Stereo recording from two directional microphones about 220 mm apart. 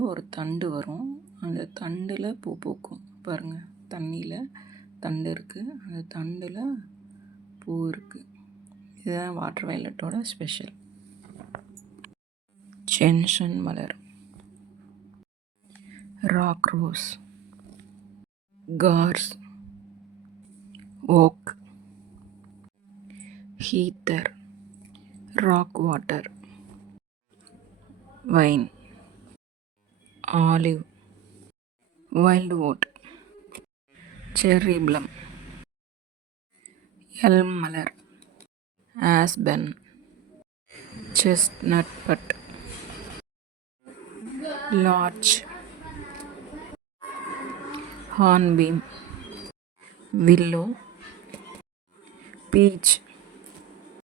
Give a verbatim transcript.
ஒரு தண்டு வரும். அந்த தண்டில் பூ பூக்கும் பாருங்கள். தண்ணியில் தண்டு இருக்குது, அந்த தண்டில் பூ இருக்குது. இதுதான் water வயலட்டோட special. Gentian Malar, rock rose, cars, okay, Heather, rock water, wine, olive, wild vote, cherry plum, Elm Malar, aspen, chestnut but, larch, hornbeam, willow, beach,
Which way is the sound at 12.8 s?
35° right (ahead or behind).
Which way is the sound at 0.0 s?
20° right (ahead or behind).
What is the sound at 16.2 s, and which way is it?
Speech, 40° right (ahead or behind).